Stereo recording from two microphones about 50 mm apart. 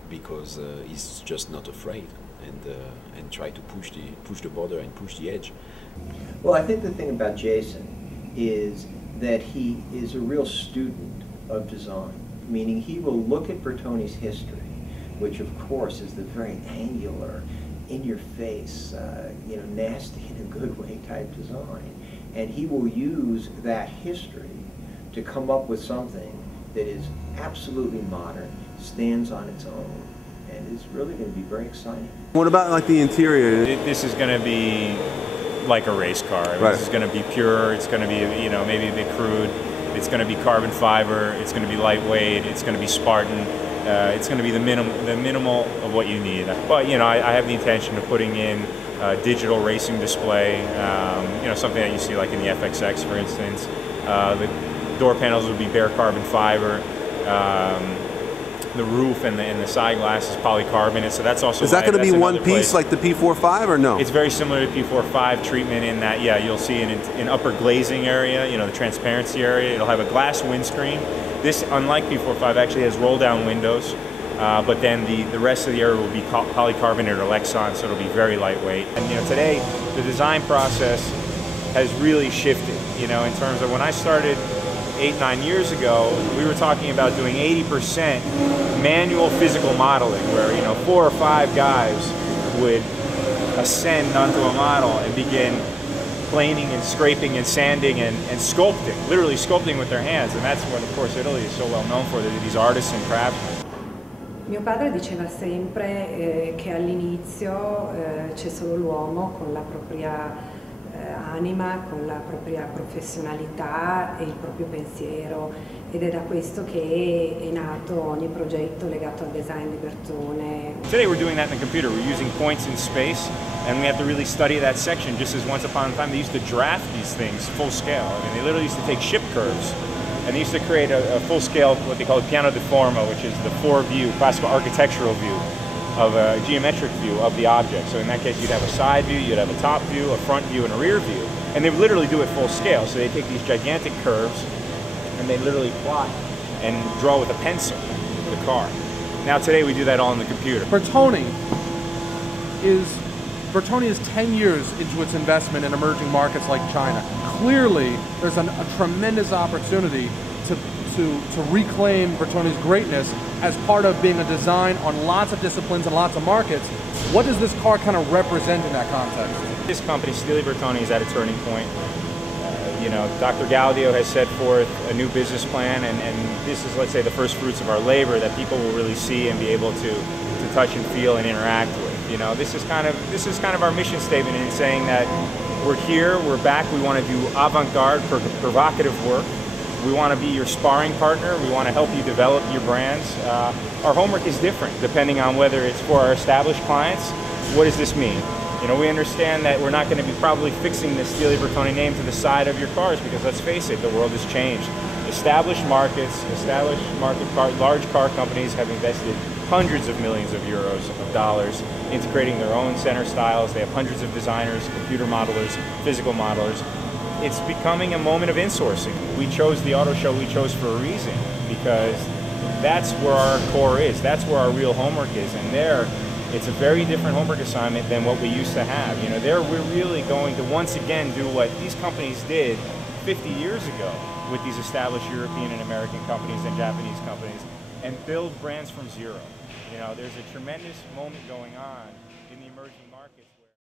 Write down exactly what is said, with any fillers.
because uh, he's just not afraid, and uh, and try to push the push the border and push the edge. Well, I think the thing about Jason is that he is a real student of design, meaning he will look at Bertoni's history, which of course is the very angular, in-your-face, uh, you know, nasty in a good way type design, and he will use that history to come up with something that is absolutely modern, stands on its own, and is really going to be very exciting. What about like the interior? It, this is going to be like a race car. I mean, right. This is going to be pure. It's going to be, you know, maybe a bit crude. It's going to be carbon fiber. It's going to be lightweight. It's going to be Spartan. Uh, it's going to be the minimal, the minimal of what you need. But you know, I, I have the intention of putting in a digital racing display. Um, you know, something that you see like in the F X X, for instance. Uh, the door panels would be bare carbon fiber. Um, the roof and the, and the side glass is polycarbonate, so that's also. Is that going to be one piece place. Like the P forty-five or no? It's very similar to P forty-five treatment in that, yeah, you'll see an, an upper glazing area, you know, the transparency area. It'll have a glass windscreen. This, unlike P forty-five, actually has roll-down windows, uh, but then the, the rest of the area will be polycarbonate or Lexan, so it'll be very lightweight. And you know, today the design process has really shifted. You know, in terms of when I started eight, nine years ago, we were talking about doing eighty percent manual physical modeling, where you know four or five guys would ascend onto a model and begin planing and scraping and sanding and, and sculpting, literally sculpting with their hands, and that's what, of course, Italy is so well known for, these artists and craftsmen. Mio padre diceva sempre eh, che all'inizio eh, c'è solo l'uomo con la propria eh, anima, con la propria professionalità e il proprio pensiero, ed è da questo che è nato ogni progetto legato al design di Bertone. Today we're doing that in the computer. We're using points in space, and we have to really study that section, just as once upon a time they used to draft these things full scale. I mean, they literally used to take ship curves, and they used to create a, a full scale, what they call a piano di forma, which is the four view, classical architectural view of a geometric view of the object. So in that case, you'd have a side view, you'd have a top view, a front view, and a rear view. And they would literally do it full scale. So they take these gigantic curves, and they literally plot and draw with a pencil the car. Now today we do that all in the computer. Bertone is, Bertone is ten years into its investment in emerging markets like China. Clearly there's an, a tremendous opportunity to, to, to reclaim Bertone's greatness as part of being a design on lots of disciplines and lots of markets. What does this car kind of represent in that context? This company, Stile Bertone, is at a turning point. You know, Doctor Gaudio has set forth a new business plan, and, and this is, let's say, the first fruits of our labor that people will really see and be able to, to touch and feel and interact with. You know, this is kind of this is kind of our mission statement in saying that we're here, we're back, we want to do avant-garde, provocative work. We want to be your sparring partner. We want to help you develop your brands. Uh, our homework is different depending on whether it's for our established clients. What does this mean? You know, we understand that we're not going to be probably fixing the Stile Bertone name to the side of your cars, because let's face it, the world has changed. Established markets, established market car, large car companies have invested hundreds of millions of euros of dollars into creating their own center styles. They have hundreds of designers, computer modelers, physical modelers. It's becoming a moment of insourcing. We chose the auto show we chose for a reason, because that's where our core is. That's where our real homework is, and there, it's a very different homework assignment than what we used to have. You know, there we're really going to once again do what these companies did fifty years ago with these established European and American companies and Japanese companies, and build brands from zero. You know, there's a tremendous moment going on in the emerging markets.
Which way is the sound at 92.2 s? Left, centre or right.
Centre.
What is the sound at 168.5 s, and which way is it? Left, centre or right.
Speech, right.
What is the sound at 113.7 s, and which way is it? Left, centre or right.
Speech, centre.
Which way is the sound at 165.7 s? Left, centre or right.
Right.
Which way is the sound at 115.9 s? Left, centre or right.
Centre.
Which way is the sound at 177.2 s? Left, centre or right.
Centre.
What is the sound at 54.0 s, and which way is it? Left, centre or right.
Speech, centre.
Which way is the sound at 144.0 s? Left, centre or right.
Right.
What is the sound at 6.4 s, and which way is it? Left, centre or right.
Speech, centre.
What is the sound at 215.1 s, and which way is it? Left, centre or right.
Speech, centre.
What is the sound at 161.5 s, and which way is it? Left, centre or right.
Speech, right.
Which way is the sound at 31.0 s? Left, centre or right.
Centre.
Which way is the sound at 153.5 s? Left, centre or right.
Right.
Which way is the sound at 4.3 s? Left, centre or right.
Centre.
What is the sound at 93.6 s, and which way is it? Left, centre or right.
Speech, centre.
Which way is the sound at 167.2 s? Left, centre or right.
Right.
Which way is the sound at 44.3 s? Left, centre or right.
Centre.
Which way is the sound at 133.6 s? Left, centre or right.
Centre.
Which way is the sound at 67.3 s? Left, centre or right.
Centre.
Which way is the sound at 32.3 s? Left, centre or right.
Centre.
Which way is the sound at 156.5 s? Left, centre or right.
Right.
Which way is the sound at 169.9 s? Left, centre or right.
Centre.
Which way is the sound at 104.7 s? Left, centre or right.
Centre.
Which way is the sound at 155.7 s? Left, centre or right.
Right.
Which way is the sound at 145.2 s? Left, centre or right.
Centre.